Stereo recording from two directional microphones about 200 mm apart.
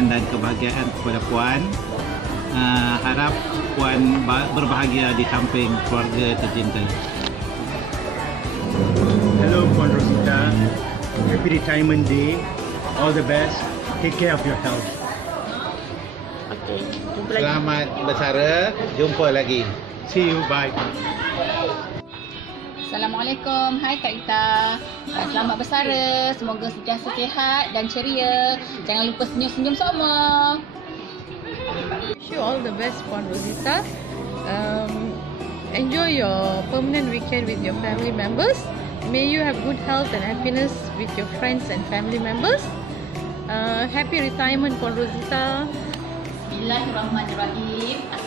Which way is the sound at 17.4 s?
Centre (ahead or behind).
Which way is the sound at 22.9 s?
15° left (ahead or behind).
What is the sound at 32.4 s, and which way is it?
Speech, 15° left (ahead or behind).